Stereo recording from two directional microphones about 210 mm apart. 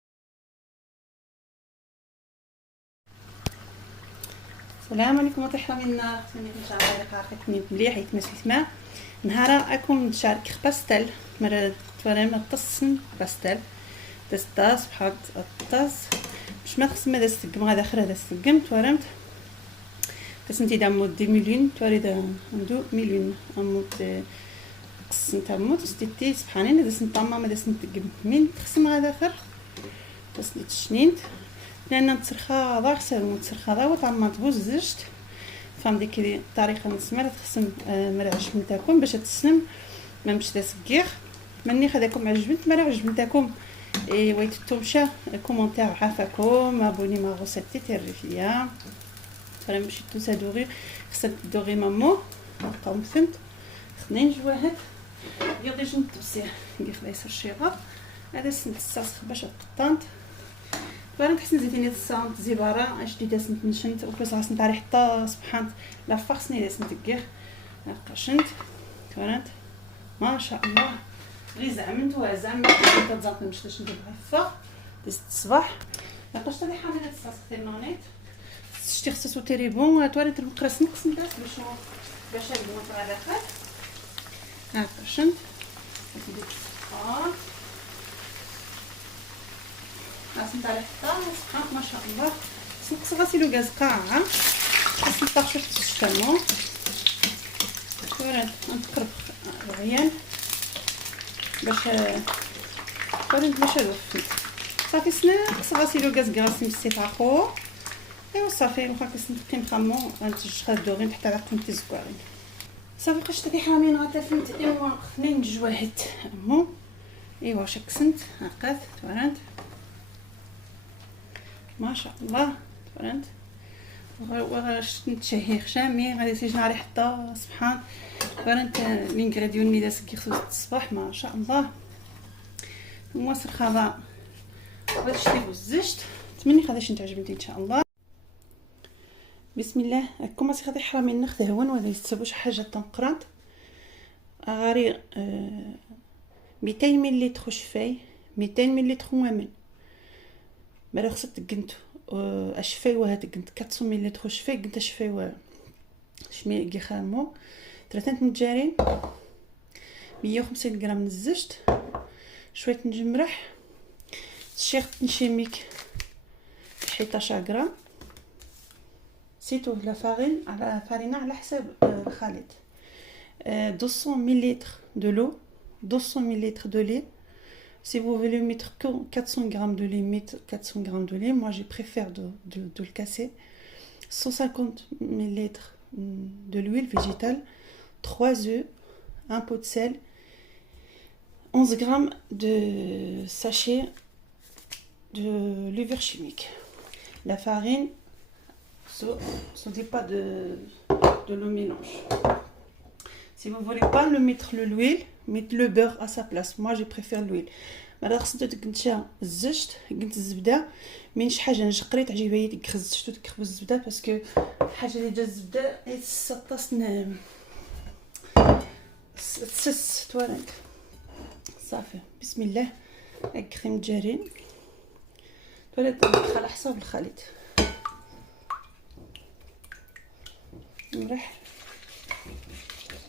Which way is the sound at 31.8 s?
35° left (ahead or behind).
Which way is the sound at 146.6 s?
35° right (ahead or behind).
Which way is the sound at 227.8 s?
5° left (ahead or behind).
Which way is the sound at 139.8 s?
30° right (ahead or behind).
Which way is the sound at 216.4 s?
45° right (ahead or behind).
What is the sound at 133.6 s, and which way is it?
Speech, 45° left (ahead or behind).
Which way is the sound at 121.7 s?
40° left (ahead or behind).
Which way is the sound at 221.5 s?
40° right (ahead or behind).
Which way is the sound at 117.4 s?
40° left (ahead or behind).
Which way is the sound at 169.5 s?
45° right (ahead or behind).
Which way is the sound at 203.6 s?
30° right (ahead or behind).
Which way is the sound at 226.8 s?
40° right (ahead or behind).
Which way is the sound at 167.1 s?
35° right (ahead or behind).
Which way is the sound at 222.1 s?
40° right (ahead or behind).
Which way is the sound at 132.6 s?
40° left (ahead or behind).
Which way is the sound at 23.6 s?
35° left (ahead or behind).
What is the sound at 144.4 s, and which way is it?
Speech, 35° right (ahead or behind).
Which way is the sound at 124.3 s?
45° left (ahead or behind).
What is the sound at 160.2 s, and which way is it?
Speech, 35° right (ahead or behind).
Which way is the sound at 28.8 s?
35° left (ahead or behind).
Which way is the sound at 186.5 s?
40° right (ahead or behind).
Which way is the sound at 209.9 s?
35° right (ahead or behind).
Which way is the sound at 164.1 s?
35° right (ahead or behind).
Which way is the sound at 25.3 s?
30° left (ahead or behind).